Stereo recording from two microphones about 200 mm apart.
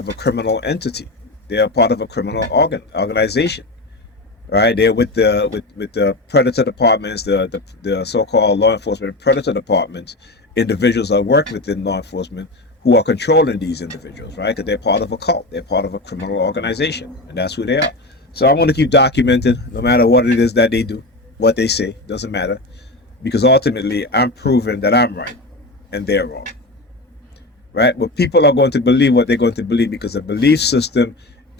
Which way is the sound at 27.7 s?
55° left (ahead or behind).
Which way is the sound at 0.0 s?
55° left (ahead or behind).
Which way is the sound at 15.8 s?
55° left (ahead or behind).